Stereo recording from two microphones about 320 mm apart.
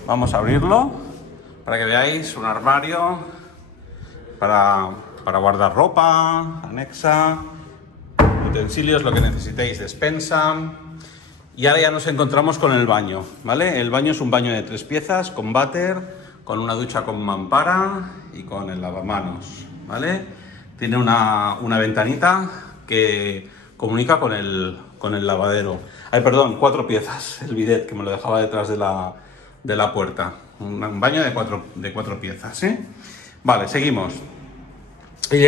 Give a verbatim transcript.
Vamos a abrirlo para que veáis un armario para, para guardar ropa, anexa, utensilios, lo que necesitéis, despensa. Y ahora ya nos encontramos con el baño, ¿vale? El baño es un baño de tres piezas, con váter, con una ducha con mampara y con el lavamanos, ¿vale? Tiene una, una ventanita que comunica con el, con el lavadero. Ay, perdón, cuatro piezas, el bidet, que me lo dejaba detrás de la, de la puerta. Un, un baño de cuatro, de cuatro piezas, ¿eh? Vale, seguimos.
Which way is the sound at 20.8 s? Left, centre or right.
Centre.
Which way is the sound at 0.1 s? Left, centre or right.
Centre.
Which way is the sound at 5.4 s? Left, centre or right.
Centre.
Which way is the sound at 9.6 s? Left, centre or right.
Centre.